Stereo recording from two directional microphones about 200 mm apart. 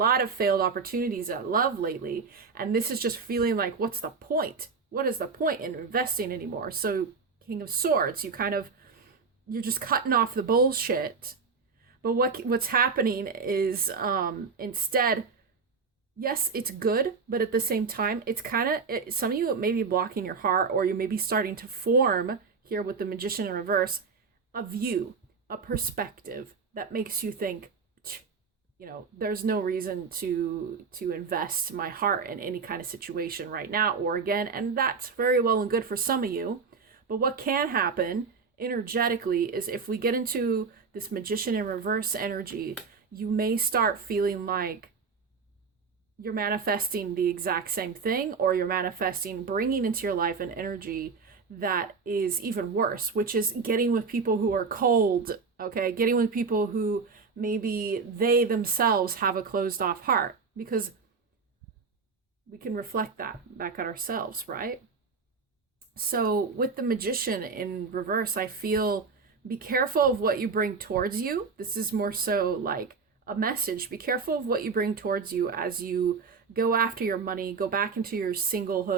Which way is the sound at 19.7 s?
50° right (ahead or behind).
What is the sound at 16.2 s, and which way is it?
Speech, 50° right (ahead or behind).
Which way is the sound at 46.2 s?
45° right (ahead or behind).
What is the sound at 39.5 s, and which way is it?
Speech, 45° right (ahead or behind).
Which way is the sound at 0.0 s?
50° right (ahead or behind).